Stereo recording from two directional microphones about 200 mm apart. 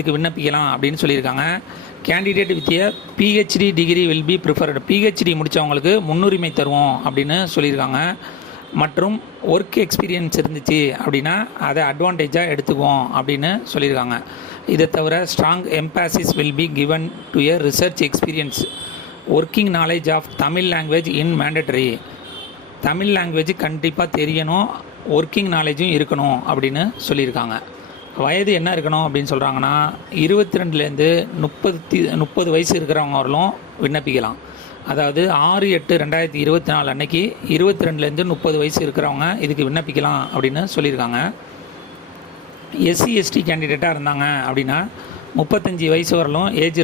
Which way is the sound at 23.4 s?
50° left (ahead or behind).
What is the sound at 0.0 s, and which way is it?
Speech, 45° left (ahead or behind).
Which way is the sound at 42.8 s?
45° left (ahead or behind).